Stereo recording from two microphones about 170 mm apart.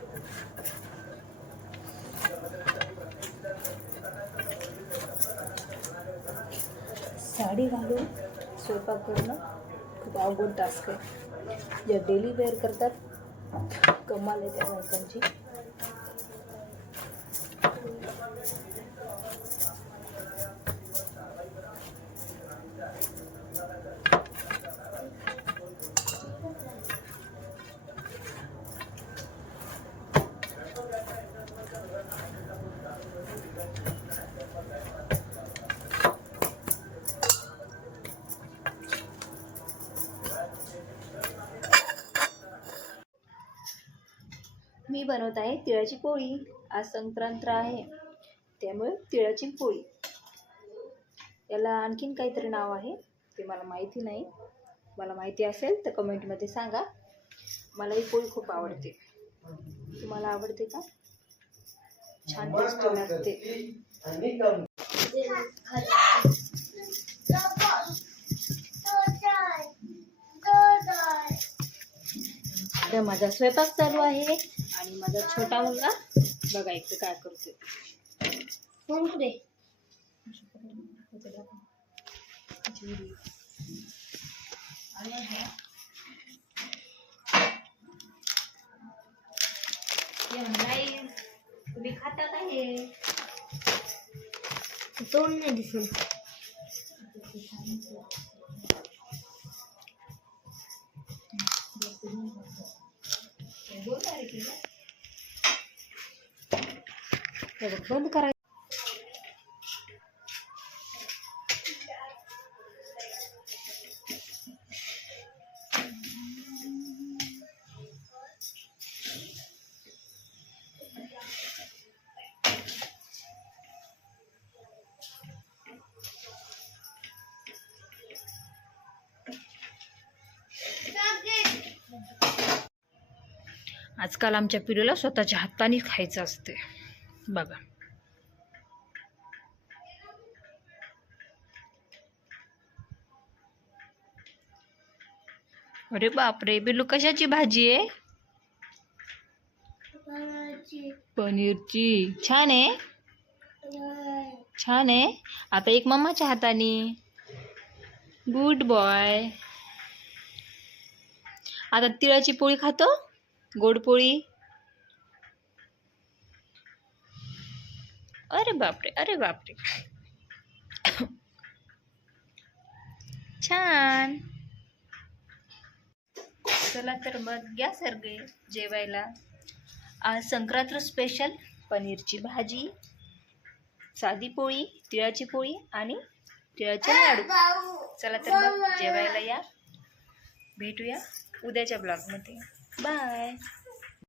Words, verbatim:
साडी घालून स्वयंपाक करणं खूप अवघड टास्क आहे. ज्या डेली वेअर करतात कमाल आहे त्या बायकांची. मी बनवत आहे तिळाची पोळी. आज संक्रांत आहे त्यामुळे तिळाची पोळी. याला आणखीन काहीतरी नाव आहे ते मला माहिती नाही. मला माहिती असेल तर कमेंटमध्ये सांगा. मला ही पोळी खूप आवडते. तुम्हाला आवडते का? छान टेस्टी लागते. आता माझा स्वयंपाक चालू आहे आणि माझा छोटा मुलगा बघा इकडे काय करतोय. तुम्ही खाता काय हे? तोंड नाही दिसेल. बंद करायचं. आजकाल आमच्या पिढीला स्वतःच्या हाताने खायचं असते बघा. अरे बापरे, बिल्लू कशाची भाजी आहे? पनीरची. छान आहे, छान आहे. आता एक मम्माच्या हाताने. Good boy. आता तिळाची पोळी खातो, गोड पोळी. अरे बापरे, अरे बापरे, छान. चला तर मग घ्या सर्गे जेवायला. आज संक्रांत स्पेशल पनीरची भाजी, साधी पोळी, तिळाची पोळी आणि तिळाचे लाडू. चला तर मग जेवायला या. भेटूया उद्याच्या ब्लॉगमध्ये. बाय.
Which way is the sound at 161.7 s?
35° right (ahead or behind).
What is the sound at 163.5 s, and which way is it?
Speech, 50° right (ahead or behind).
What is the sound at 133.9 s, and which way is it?
A woman's voice, 5° right (ahead or behind).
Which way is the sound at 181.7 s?
15° left (ahead or behind).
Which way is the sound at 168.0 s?
30° right (ahead or behind).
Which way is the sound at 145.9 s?
10° right (ahead or behind).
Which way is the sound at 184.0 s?
5° left (ahead or behind).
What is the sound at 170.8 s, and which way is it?
Cough, 10° right (ahead or behind).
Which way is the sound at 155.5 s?
30° right (ahead or behind).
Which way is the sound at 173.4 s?
20° right (ahead or behind).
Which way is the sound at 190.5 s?
Centre (ahead or behind).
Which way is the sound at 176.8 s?
10° right (ahead or behind).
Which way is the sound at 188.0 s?
5° right (ahead or behind).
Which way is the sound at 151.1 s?
45° right (ahead or behind).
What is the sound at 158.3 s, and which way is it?
Speech, 40° right (ahead or behind).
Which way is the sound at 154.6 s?
40° right (ahead or behind).